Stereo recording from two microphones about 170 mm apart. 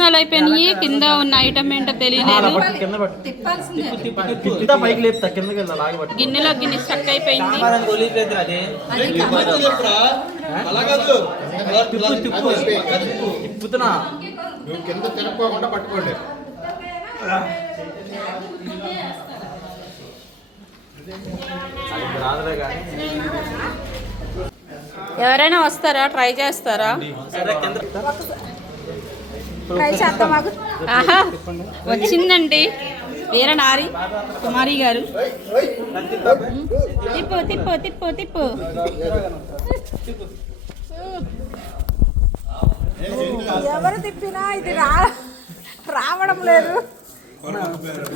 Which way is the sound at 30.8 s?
5° right (ahead or behind).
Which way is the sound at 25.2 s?
10° right (ahead or behind).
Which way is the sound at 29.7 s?
15° left (ahead or behind).